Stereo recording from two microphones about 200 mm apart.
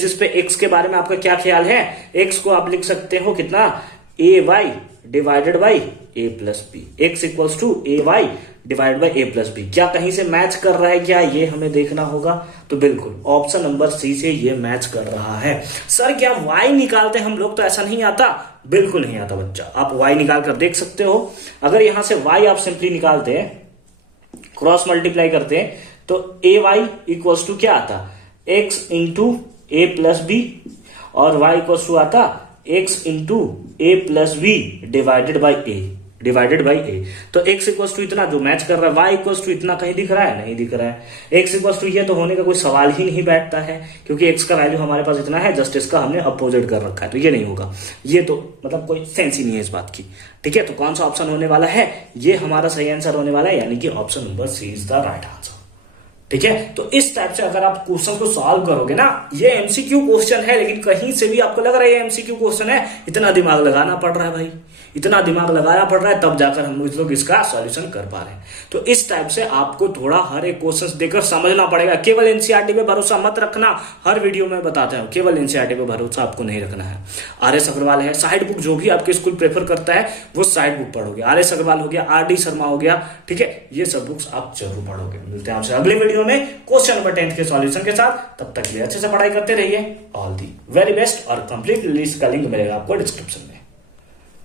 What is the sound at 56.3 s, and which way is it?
Speech, 45° right (ahead or behind).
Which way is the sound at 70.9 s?
50° right (ahead or behind).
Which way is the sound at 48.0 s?
55° right (ahead or behind).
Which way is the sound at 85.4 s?
50° right (ahead or behind).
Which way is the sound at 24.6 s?
45° right (ahead or behind).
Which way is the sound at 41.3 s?
50° right (ahead or behind).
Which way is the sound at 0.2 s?
55° right (ahead or behind).